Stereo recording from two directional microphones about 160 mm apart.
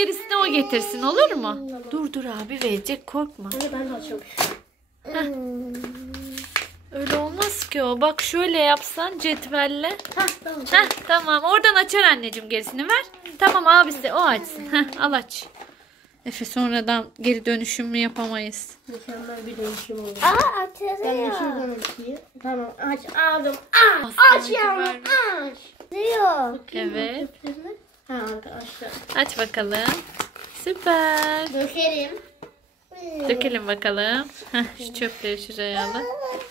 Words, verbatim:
Gerisini o getirsin, olur mu? Tamam. Dur dur abi verecek, korkma. Hadi ben de açıyorum. Öyle olmaz ki o. Bak şöyle yapsan cetvelle. Heh, tamam. Heh, tamam. Oradan açar anneciğim, gerisini ver. Tamam abisi o açsın. Heh, al aç. Efe sonradan geri dönüşüm mü yapamayız? Mükemmel bir dönüşüm oldu. Aa açılıyor. Ben şuradan açayım. Tamam aç aldım. Aç. Aç yavrum aç. Açılıyor. Evet. Ha arkadaşlar. Aç bakalım. Süper. Dökelim. Dökelim bakalım. Heh, şu çöpleri şuraya alın.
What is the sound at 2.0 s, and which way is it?
A woman's voice, 10° right (ahead or behind).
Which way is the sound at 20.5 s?
15° left (ahead or behind).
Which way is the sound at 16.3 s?
5° left (ahead or behind).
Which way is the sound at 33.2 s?
5° right (ahead or behind).